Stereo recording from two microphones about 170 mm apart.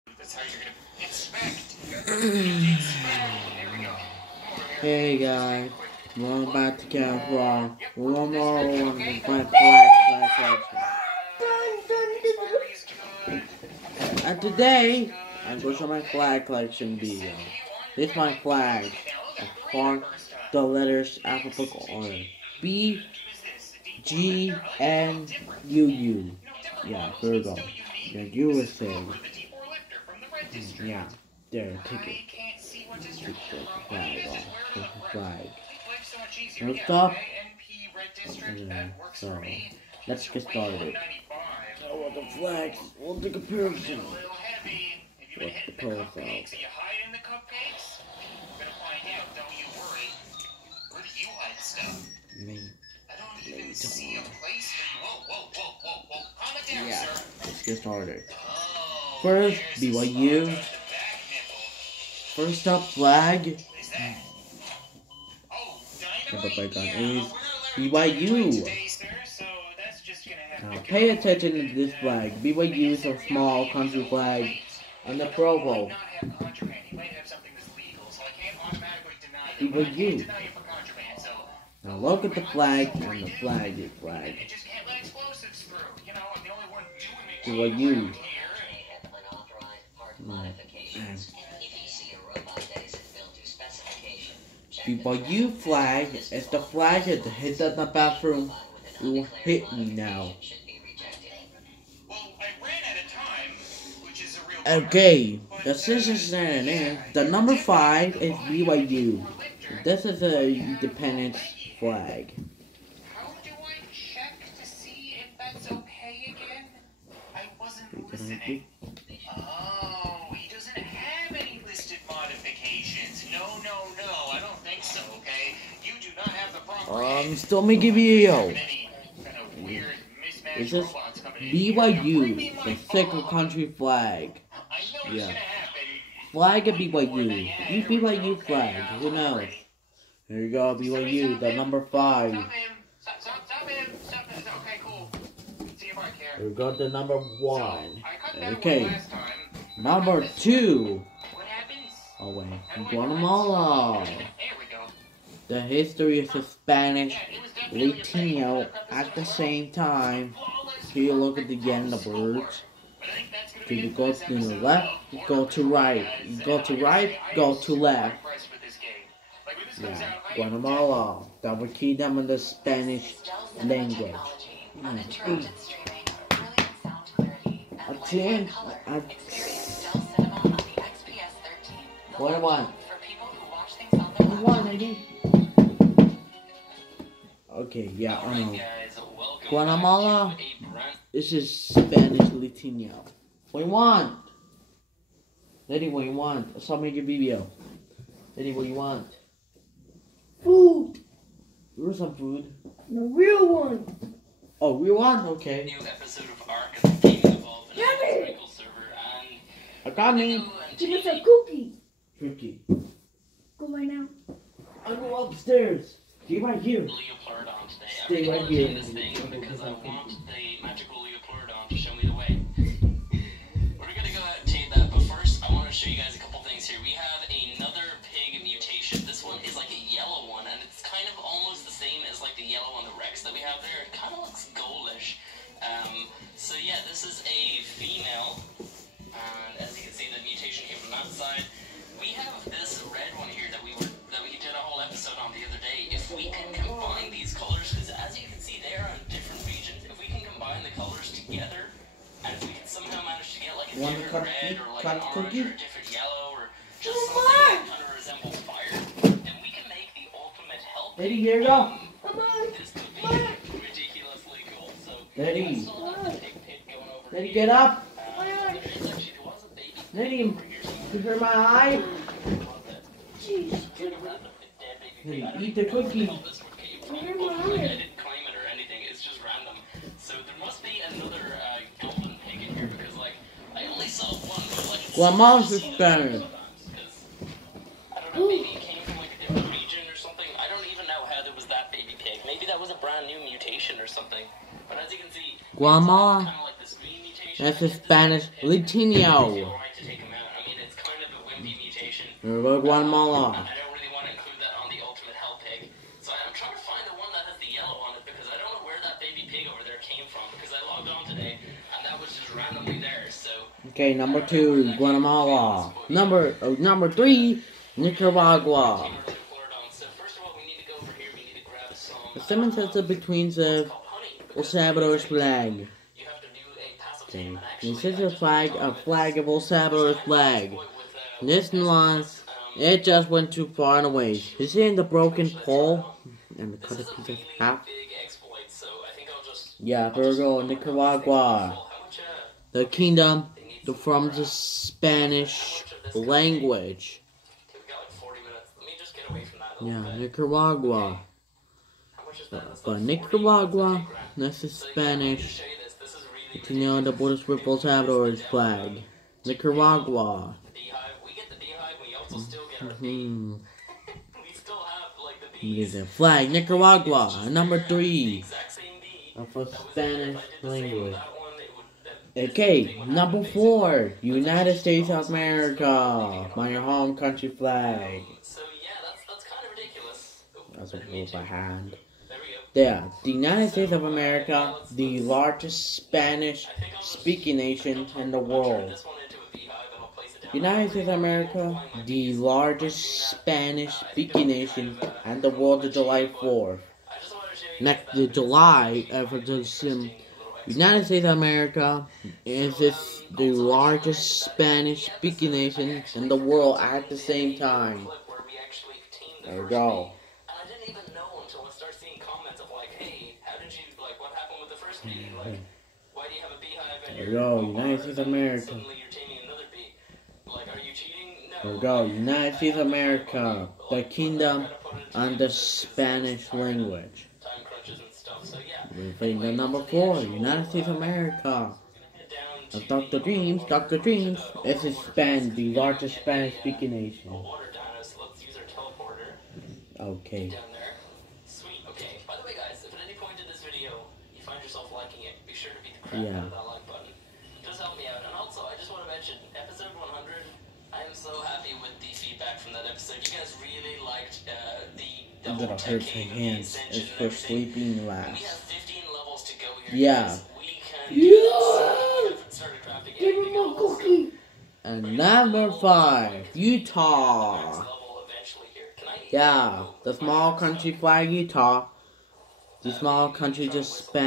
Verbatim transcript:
That's how you're gonna inspect. Here we go. Hey guys, we're about to get wrong. One more one to fight flash collection. And today, I'm going to show my flag collection video. This is my flag. Upon the letters alphabetical order. B, G, N, U, U. Yeah, there we go. The U is there. Yeah, there, take it. Take the flag off. Take the flag. No stop. Okay, so, let's get started. I want the flags. I want the comparison. What's the profile? Me. I don't even see a place. Whoa, whoa, whoa, whoa, whoa. Calm it down, yeah, sir. Let's get started. Oh, first, B Y U. First up, flag. Oh, dynamite. Yeah, is B Y U. Today, sir, so that's just gonna have now, to pay attention to this flag. B Y U is a small country flag on the Provo. B Y U. Now look at the flag, and the flag is flag. B Y U. B Y U flag is the flag that hit in the bathroom. It will hit me now. Okay, the scissors and there. The number five is B Y U. This is a independence flag. How do I check to see if that's okay again? I wasn't listening. Oh, he doesn't have any listed modifications. No, no, no, I don't think so, okay? You do not have the proper... Um, still may give you a yo. Is this B Y U, the second country flag? Yeah. Flag of B Y U. Use B Y U flag. Who knows? Here you go, B Y U, the number five. We got the number one. Okay. Number two. Oh wait, Guatemala. The history is a Spanish Latino at the same time. Here you look at the end of the birds. So you go to the left, you go to right. You go to right, go to left. Yeah, Guatemala. That would keep them in the Spanish language. Mm. A ten. A what I want? What I need? Okay, yeah, I know. Guatemala. This is Spanish Latino. What do you want? Lady, what do you want? I saw me your video. Lady, what do you want? Food! Where's some food? The real one! Oh, real one? Okay. New episode of Ark of the King involved in a cycle server and... I got me! Give us a cookie! Cookie. Go right now. I'll go upstairs. Stay right here. Leopardon today. Stay right here. This thing because I want the magical Leopardon to show me the way. We're gonna go ahead and tape that, but first I want to show you guys a couple things here. We have another pig mutation. This one is like a yellow one, and it's kind of almost the same as like the yellow on the Rex that we have there. It kind of looks goldish. Um, so yeah, this is a female, and as you can see, the mutation came from that side. We have this red one here that we were that we did a whole episode on the other day. If we can combine these colors, because as you can see, they are in different regions. If we can combine the colors together, And if we can somehow manage to get like a different red or like an orange or a different yellow or just something that kind of resembles fire, then we can make the ultimate help. Daddy, here you go. This could be ridiculously cool. So Daddy, Daddy, get up. Daddy, you hurt my eye. Jeez, Daddy, eat the cookie. I didn't claim it or anything. It's just random. So there must be another uh, golden pig in here because, like, I only saw one. But, like, Grandma's is bad. I don't know. Maybe it came from like a different region or something. I don't even know how there was that baby pig. Maybe that was a brand new mutation or something. But as you can see, Grandma, kind of like this mutation. That's a Spanish Latino. Remember Guatemala. And I don't really want to include that on the ultimate hell pig. So I'm trying to find the one that has the yellow on it because I don't know where that baby pig over there came from because I logged on today and that was just randomly there. So okay, number two, Guatemala. Number oh, number three, Nicaragua. So first of all, we need to go over here. We need to grab some. The seven sets up between the El Salvador's flag. You have to do a passive team. This is a flag, a flag of El Salvador's flag. This line, it just went too far and away. You see the broken pole and the cut a piece of half? Yeah, here we go, Nicaragua. The kingdom from the Spanish language. Yeah, Nicaragua. But Nicaragua, that's the Spanish. You know the borders with El Salvador's flag. Nicaragua. Still get our mm-hmm. We still have like the bees. There's a flag, Nicaragua, number three. Of a Spanish language. Okay, number four, United States of America. My home country flag. So yeah, that's that's kind of ridiculous. That's a hold by hand. There, the United States of America, the largest Spanish-speaking nation in the world. United States of America, the largest Spanish-speaking nation, and the world of July fourth. Next, the July of the United States of America is this, the largest Spanish-speaking nation in the world at the same time. There we go. There we go, United States of America. There we go, United States of America, the kingdom and the Spanish language. We're playing the number four, United States of America. Of Doctor Dreams, Doctor Dreams is a Span, the largest Spanish-speaking nation. Okay. Sweet. Okay. By the way, guys, if at any point in this video you find yourself liking it, be sure to beat the crap yeah. out of that like button. It does help me out. And also, I just want to mention, episode one hundred. I am so happy with the feedback from that episode. You guys really liked uh, the the whole tech hands. It's for sleeping last. We have fifteen levels to go here. Yeah. We can do yeah. this. Started crafting Give me a cookie. And number five, Utah. Yeah, the small country flag Utah. The small country just spent.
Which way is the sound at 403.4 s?
20° left (ahead or behind).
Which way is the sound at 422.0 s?
20° left (ahead or behind).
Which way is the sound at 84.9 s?
55° left (ahead or behind).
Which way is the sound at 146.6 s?
15° left (ahead or behind).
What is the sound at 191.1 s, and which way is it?
Speech, 20° left (ahead or behind).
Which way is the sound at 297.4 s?
25° left (ahead or behind).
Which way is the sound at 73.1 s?
40° left (ahead or behind).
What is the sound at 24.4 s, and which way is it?
Speech, 50° left (ahead or behind).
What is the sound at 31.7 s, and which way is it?
Speech, 55° left (ahead or behind).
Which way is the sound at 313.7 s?
15° left (ahead or behind).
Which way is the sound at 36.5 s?
50° left (ahead or behind).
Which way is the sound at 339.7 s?
20° left (ahead or behind).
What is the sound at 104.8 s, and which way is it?
Speech, 25° left (ahead or behind).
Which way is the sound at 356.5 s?
25° left (ahead or behind).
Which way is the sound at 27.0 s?
35° left (ahead or behind).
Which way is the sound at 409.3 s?
45° left (ahead or behind).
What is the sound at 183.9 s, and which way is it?
Music, 50° left (ahead or behind).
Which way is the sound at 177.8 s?
50° left (ahead or behind).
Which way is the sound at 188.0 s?
55° left (ahead or behind).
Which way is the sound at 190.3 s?
45° left (ahead or behind).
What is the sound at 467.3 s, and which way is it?
Speech, 40° left (ahead or behind).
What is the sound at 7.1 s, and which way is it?
Speech, 55° left (ahead or behind).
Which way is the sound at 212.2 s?
45° left (ahead or behind).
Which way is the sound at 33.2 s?
45° left (ahead or behind).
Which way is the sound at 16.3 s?
20° left (ahead or behind).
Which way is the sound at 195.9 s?
60° left (ahead or behind).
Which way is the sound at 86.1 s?
45° left (ahead or behind).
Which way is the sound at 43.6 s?
55° left (ahead or behind).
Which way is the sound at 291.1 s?
45° left (ahead or behind).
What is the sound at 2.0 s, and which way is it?
A woman's voice, 55° left (ahead or behind).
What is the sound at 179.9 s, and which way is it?
Music, 50° left (ahead or behind).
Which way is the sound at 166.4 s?
20° left (ahead or behind).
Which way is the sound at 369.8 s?
35° left (ahead or behind).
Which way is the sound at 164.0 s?
60° left (ahead or behind).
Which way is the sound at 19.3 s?
55° left (ahead or behind).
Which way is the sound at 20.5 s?
15° left (ahead or behind).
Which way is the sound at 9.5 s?
15° left (ahead or behind).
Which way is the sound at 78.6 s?
50° left (ahead or behind).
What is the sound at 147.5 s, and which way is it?
Speech, 60° left (ahead or behind).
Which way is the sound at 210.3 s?
55° left (ahead or behind).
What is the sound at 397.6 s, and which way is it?
Speech, 20° left (ahead or behind).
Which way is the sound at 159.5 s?
20° left (ahead or behind).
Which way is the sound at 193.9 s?
45° left (ahead or behind).